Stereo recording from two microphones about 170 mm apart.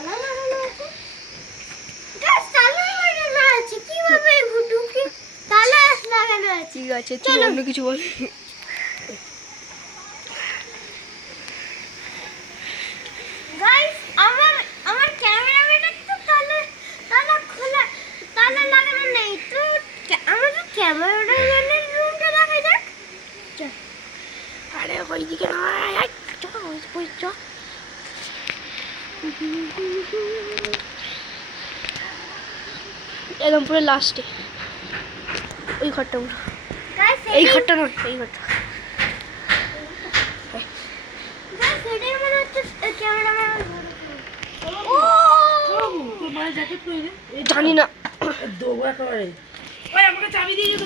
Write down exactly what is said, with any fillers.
ঠিক আছে, তুই অন্য কিছু বল। গাইস আমার আমার ক্যামেরাম্যানের তো তালা তালা খোলা তালা লাগানো নেই, তো আমাদের ক্যামেরাম্যানের রুমটা দেখা যাক। আরে ওইদিকে নয়, আই চল ওই চল। একদম পুরো লাস্টে ওই ঘরটা, এই ঘরটা নয়, এই ঘরটা। জানি না।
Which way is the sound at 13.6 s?
20° left (ahead or behind).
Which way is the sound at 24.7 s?
25° left (ahead or behind).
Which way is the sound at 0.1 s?
5° right (ahead or behind).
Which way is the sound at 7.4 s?
10° left (ahead or behind).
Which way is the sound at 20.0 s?
20° left (ahead or behind).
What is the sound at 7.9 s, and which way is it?
Speech, 25° left (ahead or behind).